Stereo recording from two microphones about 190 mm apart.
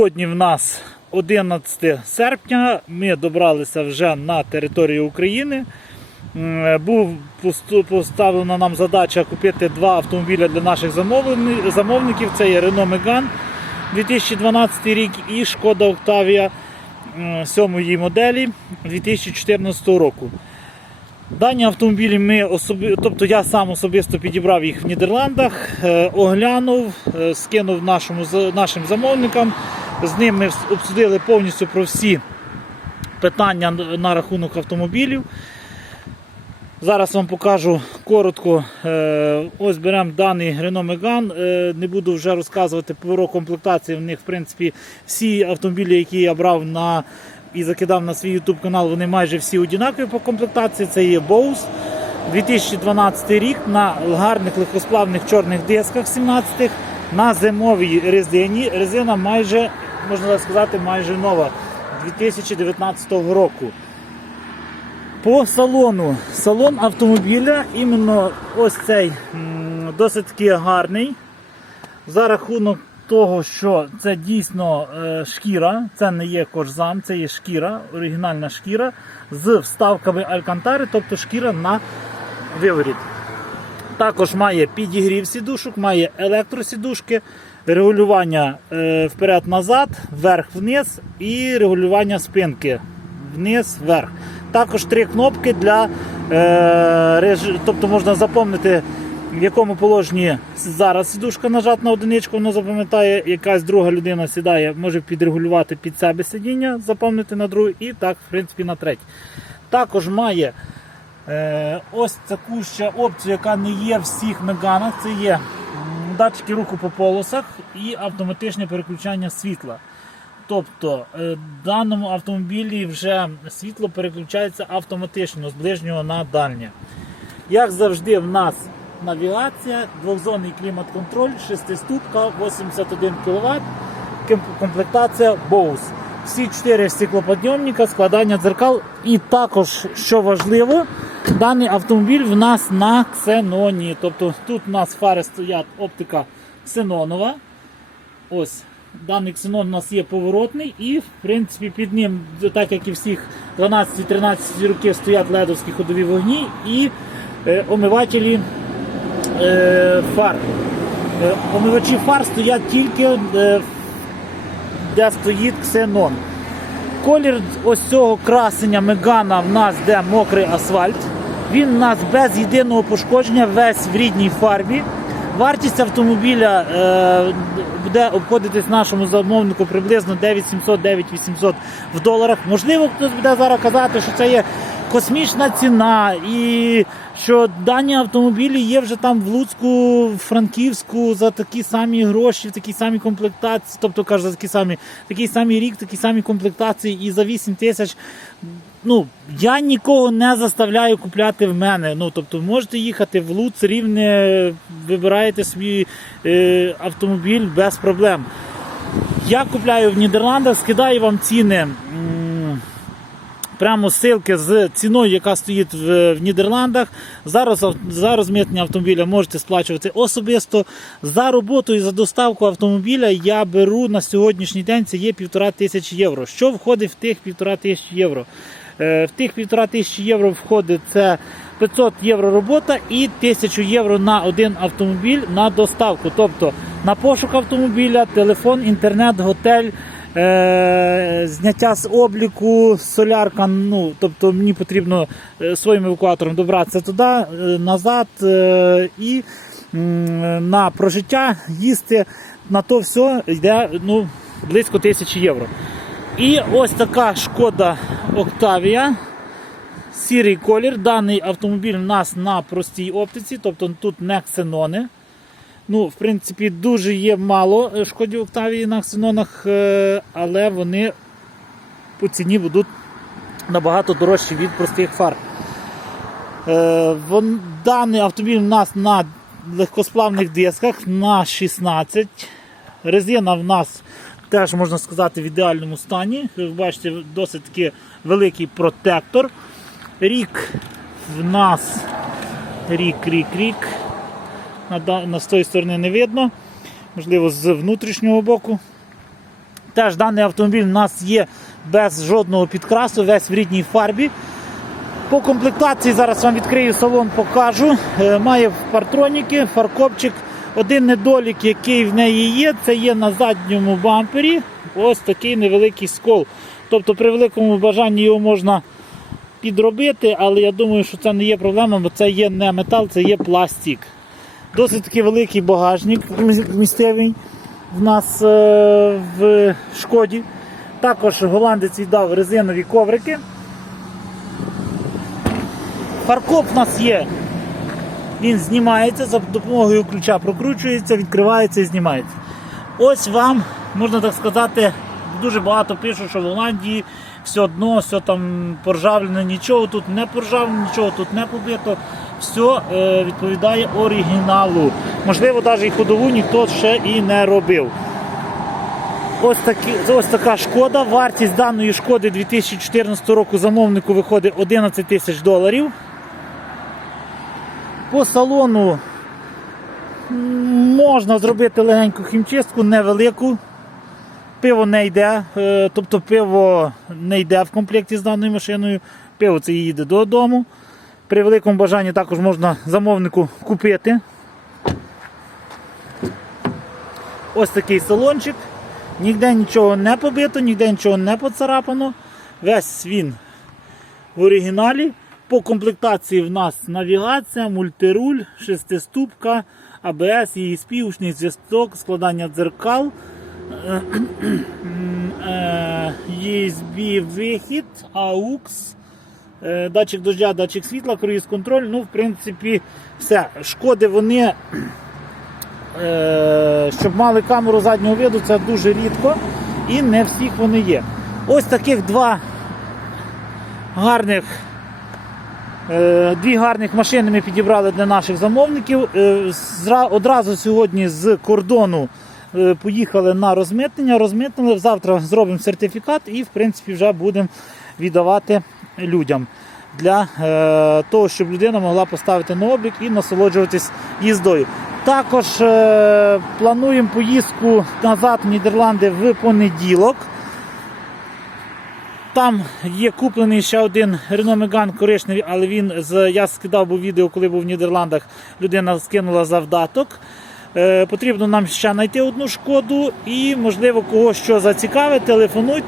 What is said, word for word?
Сьогодні в нас одинадцяте серпня, ми добралися вже на територію України. Був поставлена нам задача купити два автомобіля для наших замовників. Це є Renault Megane дві тисячі дванадцятий рік і Шкода Octavia сьомої моделі дві тисячі чотирнадцятого року. Дані автомобілі ми особи... тобто я сам особисто підібрав їх в Нідерландах, оглянув, скинув нашому, нашим замовникам. З ним ми обсудили повністю про всі питання на рахунок автомобілів. Зараз вам покажу коротко. Ось беремо даний Renault Megane. Не буду вже розказувати про комплектації. В них, в принципі, всі автомобілі, які я брав на і закидав на свій YouTube канал, вони майже всі однакові по комплектації. Це є Bose дві тисячі дванадцятий рік на гарних легкосплавних чорних дисках сімнадцятих, на зимовій резині. Резина майже, можна сказати, майже нова, дві тисячі дев'ятнадцятого року. По салону. Салон автомобіля, іменно ось цей, досить таки гарний. За рахунок того, що це дійсно шкіра, це не є кожзам, це є шкіра, оригінальна шкіра з вставками алькантари, тобто шкіра на виворіт. Також має підігрів сідушок, має електросідушки, регулювання вперед-назад, вверх-вниз і регулювання спинки вниз-вверх. Також три кнопки для, е, тобто можна запам'ятати, в якому положенні зараз сідушка нажати на одиничку, воно запам'ятає, якась друга людина сідає, може підрегулювати під себе сидіння, запам'ятати на другу і так, в принципі, на третій. Також має е, ось таку ще опцію, яка не є в всіх Меганах, це є датчики руху по полосах і автоматичне переключання світла. Тобто в даному автомобілі вже світло переключається автоматично з ближнього на дальнє. Як завжди, в нас навігація, двохзонний клімат-контроль, шестиступка, вісімдесят один кіловат, комплектація Bose. Всі чотири стеклоподйомника, складання дзеркал. І також, що важливо, даний автомобіль в нас на ксеноні. Тобто тут у нас фари стоять оптика ксенонова. Ось. Даний ксенон у нас є поворотний і, в принципі, під ним, так як і всіх дванадцять-тринадцять років, стоять ледовські ходові вогні і е, омивачі е, фар. Е, омивачі фар стоять тільки, е, де стоїть ксенон. Колір ось цього красення Мегана в нас де мокрий асфальт. Він у нас без єдиного пошкодження, весь в рідній фарбі. Вартість автомобіля е, буде обходитись нашому замовнику приблизно дев'ять сімсот - дев'ять вісімсот в доларах. Можливо, хтось буде зараз казати, що це є космічна ціна і що дані автомобілі є вже там в Луцьку, в Франківську за такі самі гроші, в такій самій комплектації, тобто, кажу, за такі самі, такий самий рік, такі самі комплектації і за вісім тисяч. Ну, я нікого не заставляю купляти в мене. Ну, тобто, можете їхати в Луцьк, Рівне, вибираєте свій е, автомобіль без проблем. Я купляю в Нідерландах, скидаю вам ціни, м, прямо ссылки з ціною, яка стоїть в, в Нідерландах. Зараз за розмитнення автомобіля можете сплачувати особисто. За роботу і за доставку автомобіля я беру на сьогоднішній день, це є півтора тисячі євро. Що входить в тих півтора тисячі євро? В тих півтора тисячі євро входить це п'ятсот євро робота і тисячу євро на один автомобіль на доставку. Тобто на пошук автомобіля, телефон, інтернет, готель, е- зняття з обліку, солярка. Ну, тобто мені потрібно своїм евакуатором добратися туди, назад. Е- і на прожиття, їсти, на то все йде ну, близько тисячі євро. І ось така Шкода Октавія, сірий колір. Даний автомобіль у нас на простій оптиці, тобто тут не ксенони. Ну, в принципі, дуже є мало Шкоді Октавії на ксенонах, але вони по ціні будуть набагато дорожчі від простих фар. Даний автомобіль у нас на легкосплавних дисках на шістнадцять. Резина в нас теж, можна сказати, в ідеальному стані. Ви бачите, досить таки великий протектор. Рік в нас, рік, рік, рік. На, на з тої сторони не видно. Можливо, з внутрішнього боку. Теж даний автомобіль у нас є без жодного підкрасу, весь в рідній фарбі. По комплектації зараз вам відкрию салон, покажу. Має партроніки, фаркопчик. Один недолік, який в неї є, це є на задньому бампері ось такий невеликий скол. Тобто при великому бажанні його можна підробити, але я думаю, що це не є проблема, бо це є не метал, це є пластик. Досить таки великий багажник місцевий в нас е в Шкоді. Також голландець віддав резинові коврики. Фаркоп у нас є, він знімається, за допомогою ключа прокручується, відкривається і знімається. Ось вам, можна так сказати, дуже багато пишуть, що в Голландії все одно, все там поржавлене, нічого тут не поржавлено, нічого тут не побито. Все е, відповідає оригіналу. Можливо, навіть і ходову ніхто ще і не робив. Ось, такі, ось така Шкода. Вартість даної Шкоди дві тисячі чотирнадцятого року замовнику виходить одинадцять тисяч доларів. По салону можна зробити легеньку хімчистку, невелику. Пиво не йде, тобто пиво не йде в комплекті з даною машиною. Пиво це їде додому. При великому бажанні також можна замовнику купити. Ось такий салончик. Ніде нічого не побито, ніде нічого не поцарапано. Весь він в оригіналі. По комплектації в нас навігація, мультируль, шестиступка, а бе ес, і ес пі, гучний зв'язок, складання дзеркал, ю ес бі-вихід, аукс, датчик дождя, датчик світла, круїз-контроль. Ну, в принципі, все. Шкоди вони, щоб мали камеру заднього виду, це дуже рідко і не всіх вони є. Ось таких два гарних Дві гарних машини ми підібрали для наших замовників. Одразу сьогодні з кордону поїхали на розмитнення, розмитнили, завтра зробимо сертифікат і в принципі вже будемо віддавати людям. Для того, щоб людина могла поставити на облік і насолоджуватись їздою. Також плануємо поїздку назад в Нідерланди в понеділок. Там є куплений ще один Renault Megane коричневий, але він, я скидав був відео, коли був в Нідерландах, людина скинула завдаток. Е, потрібно нам ще знайти одну Шкоду і, можливо, кого що зацікавить, телефонуйте.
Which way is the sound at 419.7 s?
5° right (ahead or behind).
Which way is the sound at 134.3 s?
15° left (ahead or behind).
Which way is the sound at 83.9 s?
5° right (ahead or behind).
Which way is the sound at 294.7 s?
Centre (ahead or behind).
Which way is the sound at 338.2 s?
Centre (ahead or behind).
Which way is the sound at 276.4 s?
5° right (ahead or behind).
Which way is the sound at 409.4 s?
10° right (ahead or behind).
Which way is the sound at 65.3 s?
10° left (ahead or behind).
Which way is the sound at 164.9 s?
15° right (ahead or behind).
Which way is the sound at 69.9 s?
5° left (ahead or behind).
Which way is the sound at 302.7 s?
5° left (ahead or behind).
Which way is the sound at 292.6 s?
5° left (ahead or behind).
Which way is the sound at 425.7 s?
5° right (ahead or behind).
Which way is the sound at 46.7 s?
Centre (ahead or behind).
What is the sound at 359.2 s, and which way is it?
Speech, 10° left (ahead or behind).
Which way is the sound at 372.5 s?
Centre (ahead or behind).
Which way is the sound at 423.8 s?
Centre (ahead or behind).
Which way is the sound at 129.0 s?
25° left (ahead or behind).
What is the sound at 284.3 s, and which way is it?
Speech, 15° left (ahead or behind).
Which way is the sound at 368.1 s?
10° right (ahead or behind).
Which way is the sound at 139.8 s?
15° right (ahead or behind).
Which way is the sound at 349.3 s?
Centre (ahead or behind).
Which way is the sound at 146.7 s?
25° right (ahead or behind).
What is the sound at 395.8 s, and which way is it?
Speech, centre (ahead or behind).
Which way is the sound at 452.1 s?
Centre (ahead or behind).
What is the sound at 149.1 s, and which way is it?
Speech, 25° right (ahead or behind).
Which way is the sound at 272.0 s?
5° left (ahead or behind).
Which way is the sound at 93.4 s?
5° right (ahead or behind).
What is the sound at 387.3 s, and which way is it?
Speech, centre (ahead or behind).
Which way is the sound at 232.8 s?
5° right (ahead or behind).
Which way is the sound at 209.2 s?
5° left (ahead or behind).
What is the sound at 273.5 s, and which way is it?
Speech, 10° right (ahead or behind).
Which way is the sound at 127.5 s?
10° left (ahead or behind).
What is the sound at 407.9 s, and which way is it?
Speech, 25° right (ahead or behind).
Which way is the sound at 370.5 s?
30° right (ahead or behind).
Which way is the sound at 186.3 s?
Centre (ahead or behind).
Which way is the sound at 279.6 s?
Centre (ahead or behind).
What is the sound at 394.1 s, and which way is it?
Speech, centre (ahead or behind).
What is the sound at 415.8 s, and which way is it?
Speech, 15° right (ahead or behind).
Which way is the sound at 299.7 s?
5° left (ahead or behind).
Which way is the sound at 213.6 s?
5° left (ahead or behind).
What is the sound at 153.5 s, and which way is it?
Speech, 20° right (ahead or behind).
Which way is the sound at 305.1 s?
5° right (ahead or behind).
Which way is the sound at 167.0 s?
5° right (ahead or behind).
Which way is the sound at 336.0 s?
Centre (ahead or behind).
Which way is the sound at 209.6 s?
5° left (ahead or behind).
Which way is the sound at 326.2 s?
15° right (ahead or behind).